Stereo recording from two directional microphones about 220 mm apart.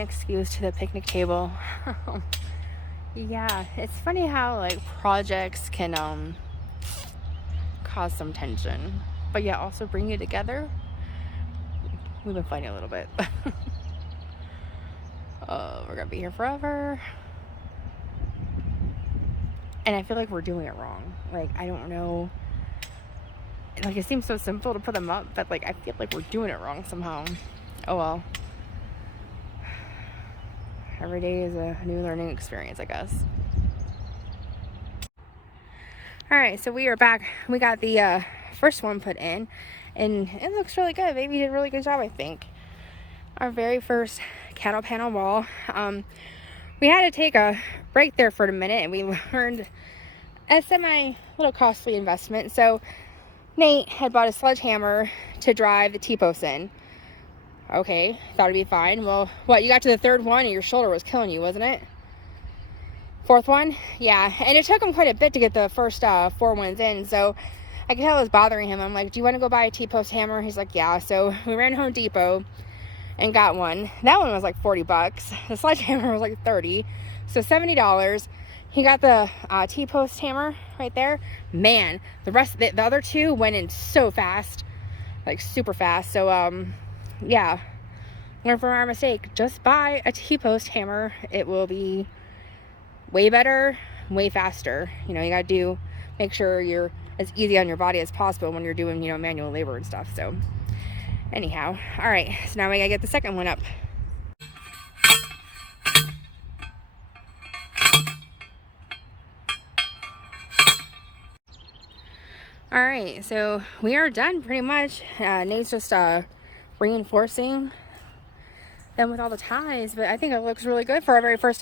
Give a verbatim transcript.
excuse to the picnic table. Yeah, it's funny how like projects can um cause some tension, but yeah, also bring you together. We've been fighting a little bit. uh, we're gonna be here forever, and I feel like we're doing it wrong. Like, I don't know, like, it seems so simple to put them up, but like I feel like we're doing it wrong somehow. Oh well. Every day is a new learning experience, I guess. Alright, so we are back. We got the uh, first one put in, and it looks really good. Baby did a really good job, I think. Our very first cattle panel wall. Um, we had to take a break there for a minute, and we learned a semi little costly investment. So Nate had bought a sledgehammer to drive the T-posts in. Okay, thought it'd be fine. Well, what, you got to the third one and your shoulder was killing you, wasn't it? Fourth one? Yeah, and it took him quite a bit to get the first uh, four ones in, so I could tell it was bothering him. I'm like, do you want to go buy a T-post hammer? He's like, yeah. So we ran to Home Depot and got one. That one was like forty bucks. The sledgehammer was like thirty, so seventy dollars. He got the uh, T-post hammer right there. Man, the rest of the, the other two went in so fast, like super fast. So, um... yeah, learn from our mistake. Just buy a T-post hammer. It will be way better, way faster. You know, you gotta do, make sure you're as easy on your body as possible when you're doing, you know, manual labor and stuff. So anyhow, all right, so now we gotta get the second one up. All right, so we are done pretty much. uh, Nate's just uh reinforcing them with all the ties, but I think it looks really good for our very first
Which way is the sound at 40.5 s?
10° left (ahead or behind).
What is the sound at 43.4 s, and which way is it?
Speech, centre (ahead or behind).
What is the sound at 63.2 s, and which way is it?
Speech, 20° left (ahead or behind).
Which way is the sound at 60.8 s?
20° left (ahead or behind).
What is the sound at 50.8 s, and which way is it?
Speech, 25° left (ahead or behind).